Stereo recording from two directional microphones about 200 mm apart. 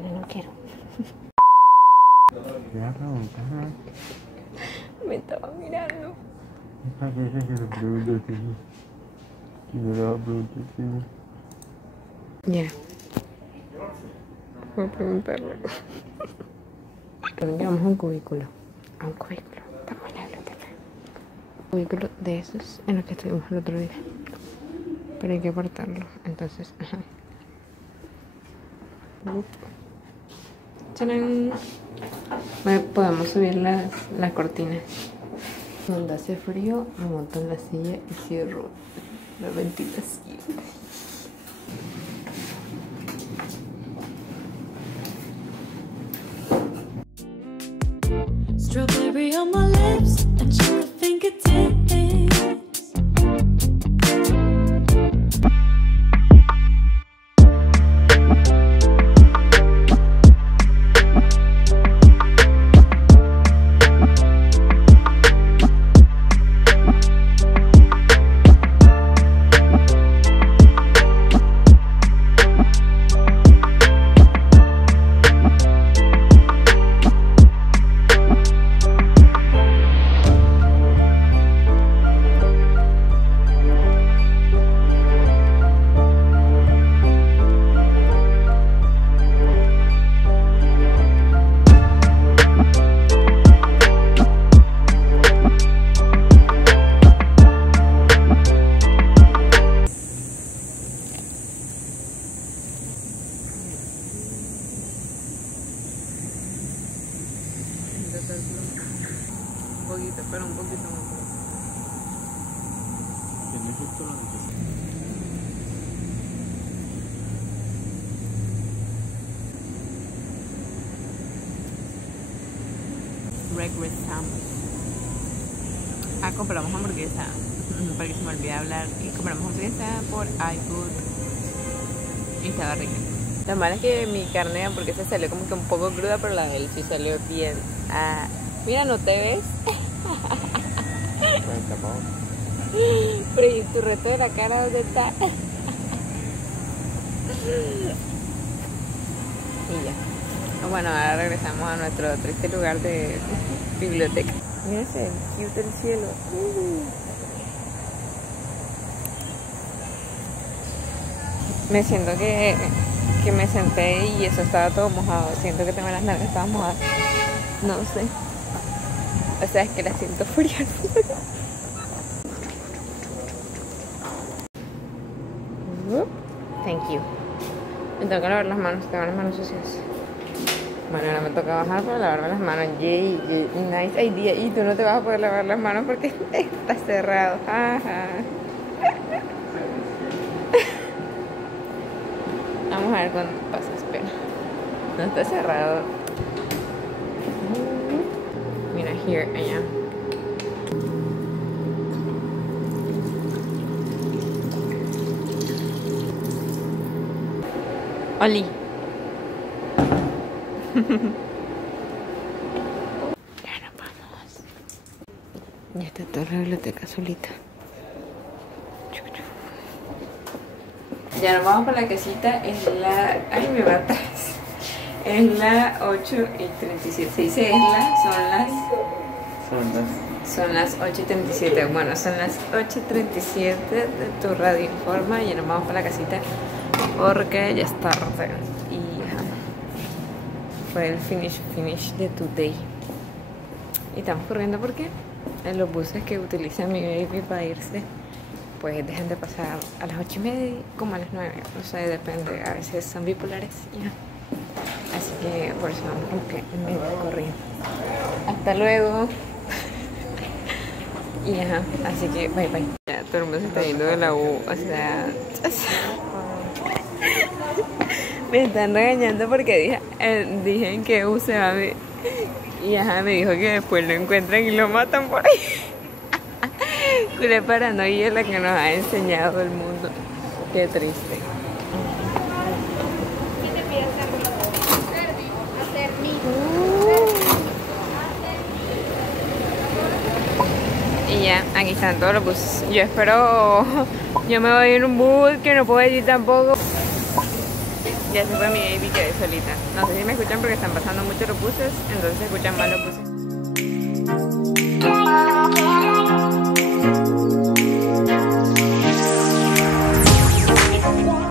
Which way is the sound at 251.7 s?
Centre (ahead or behind).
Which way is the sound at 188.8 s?
Centre (ahead or behind).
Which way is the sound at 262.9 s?
15° left (ahead or behind).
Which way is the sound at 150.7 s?
5° right (ahead or behind).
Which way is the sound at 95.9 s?
Centre (ahead or behind).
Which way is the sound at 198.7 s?
Centre (ahead or behind).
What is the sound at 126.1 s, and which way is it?
Speech, 10° right (ahead or behind).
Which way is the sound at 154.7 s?
10° right (ahead or behind).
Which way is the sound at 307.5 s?
Centre (ahead or behind).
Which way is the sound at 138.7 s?
25° right (ahead or behind).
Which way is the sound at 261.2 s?
Centre (ahead or behind).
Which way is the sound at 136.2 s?
20° right (ahead or behind).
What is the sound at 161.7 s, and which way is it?
Speech, centre (ahead or behind).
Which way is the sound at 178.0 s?
Centre (ahead or behind).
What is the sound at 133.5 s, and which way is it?
Speech, 10° right (ahead or behind).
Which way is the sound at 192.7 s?
10° right (ahead or behind).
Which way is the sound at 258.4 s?
5° right (ahead or behind).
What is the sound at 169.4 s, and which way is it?
Speech, 5° right (ahead or behind).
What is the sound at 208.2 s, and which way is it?
Speech, centre (ahead or behind).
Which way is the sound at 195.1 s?
5° right (ahead or behind).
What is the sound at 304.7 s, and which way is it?
Music, centre (ahead or behind).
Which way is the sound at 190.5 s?
Centre (ahead or behind).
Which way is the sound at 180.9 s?
10° right (ahead or behind).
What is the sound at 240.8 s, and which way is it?
Speech, 10° right (ahead or behind).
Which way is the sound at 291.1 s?
Centre (ahead or behind).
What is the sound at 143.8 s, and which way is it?
Speech, 30° right (ahead or behind).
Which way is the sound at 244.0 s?
5° right (ahead or behind).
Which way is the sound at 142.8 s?
30° right (ahead or behind).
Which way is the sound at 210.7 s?
5° left (ahead or behind).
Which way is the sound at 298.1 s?
5° right (ahead or behind).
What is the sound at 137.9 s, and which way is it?
Speech, 10° right (ahead or behind).